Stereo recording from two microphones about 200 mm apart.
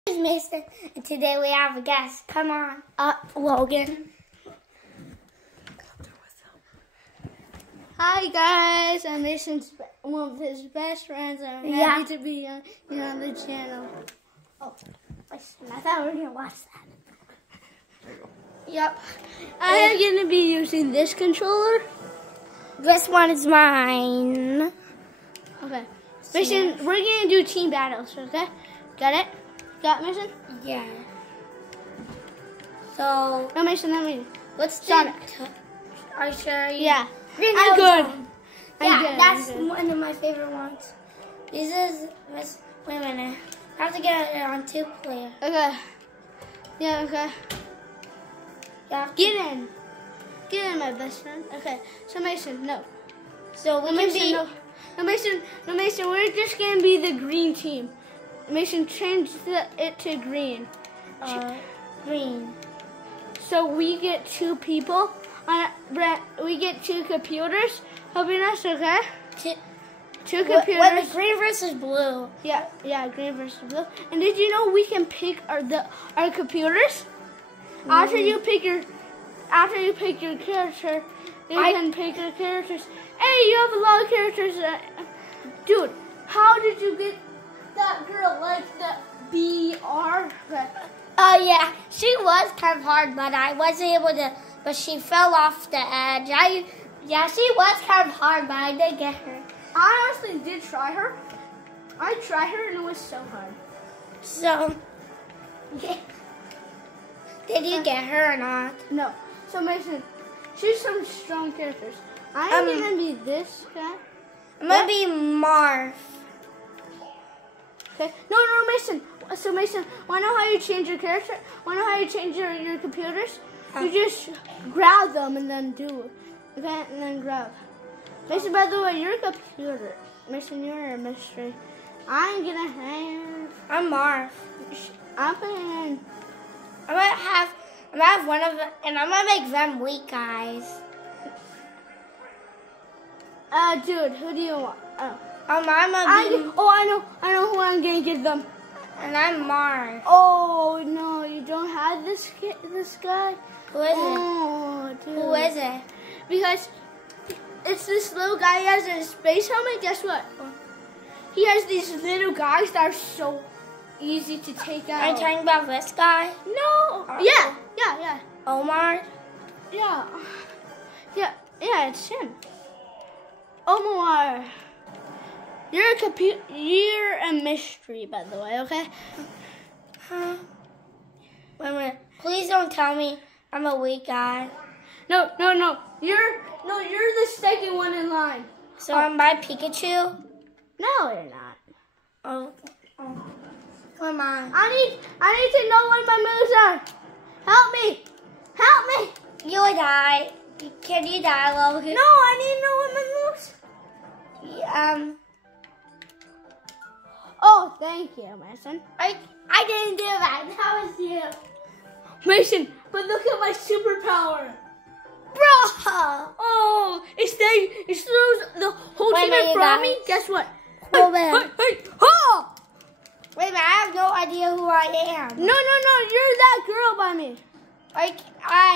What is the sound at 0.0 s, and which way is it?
A child's voice, 20° right (ahead or behind).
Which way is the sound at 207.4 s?
20° right (ahead or behind).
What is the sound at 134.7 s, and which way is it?
A woman's voice, 10° right (ahead or behind).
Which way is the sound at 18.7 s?
Centre (ahead or behind).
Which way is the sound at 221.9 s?
10° right (ahead or behind).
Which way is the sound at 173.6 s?
5° right (ahead or behind).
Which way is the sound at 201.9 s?
10° right (ahead or behind).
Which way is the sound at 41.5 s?
5° left (ahead or behind).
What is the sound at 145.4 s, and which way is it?
A woman's voice, centre (ahead or behind).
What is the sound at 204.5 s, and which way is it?
A child's voice, 5° left (ahead or behind).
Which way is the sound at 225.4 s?
15° right (ahead or behind).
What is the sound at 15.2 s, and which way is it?
A child's voice, 15° right (ahead or behind).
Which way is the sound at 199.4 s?
5° left (ahead or behind).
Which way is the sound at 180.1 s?
Centre (ahead or behind).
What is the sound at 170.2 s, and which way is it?
A woman's voice, 5° left (ahead or behind).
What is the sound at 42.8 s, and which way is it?
A woman's voice, 10° left (ahead or behind).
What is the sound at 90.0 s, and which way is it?
A child's voice, 15° right (ahead or behind).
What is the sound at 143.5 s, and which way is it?
Speech, 10° right (ahead or behind).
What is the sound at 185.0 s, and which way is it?
Female singing, 5° right (ahead or behind).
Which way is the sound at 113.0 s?
10° right (ahead or behind).